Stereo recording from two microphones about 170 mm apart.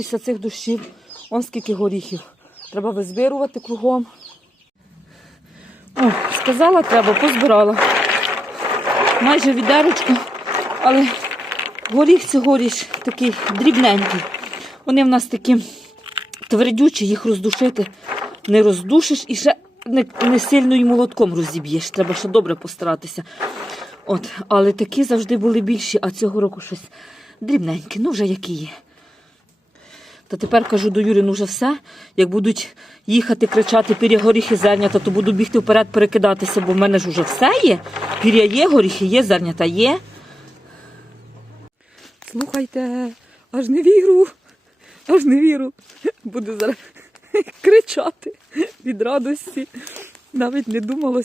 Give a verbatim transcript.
Після цих дощів, ось скільки горіхів. Треба визбирувати кругом. О, сказала треба, позбирала. Майже відерочку, але горіх цьогоріч такий дрібненький. Вони в нас такі твердючі, їх роздушити не роздушиш і ще не, не сильно і молотком розіб'єш. Треба ще добре постаратися. От, але такі завжди були більші, а цього року щось дрібненьке, ну вже які є. Та тепер кажу до Юри, ну вже все, як будуть їхати, кричати пір'я, горіхи, зернята, то буду бігти вперед, перекидатися, бо в мене ж вже все є. Пір'я є, горіхи є, зернята є. Слухайте, аж не вірю, аж не вірю. Буду зараз кричати від радості. Навіть не думала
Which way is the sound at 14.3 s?
20° right (ahead or behind).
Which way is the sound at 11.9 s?
Centre (ahead or behind).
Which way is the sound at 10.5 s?
15° right (ahead or behind).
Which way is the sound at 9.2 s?
Centre (ahead or behind).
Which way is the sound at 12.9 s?
20° right (ahead or behind).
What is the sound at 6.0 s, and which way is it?
Speech, 10° right (ahead or behind).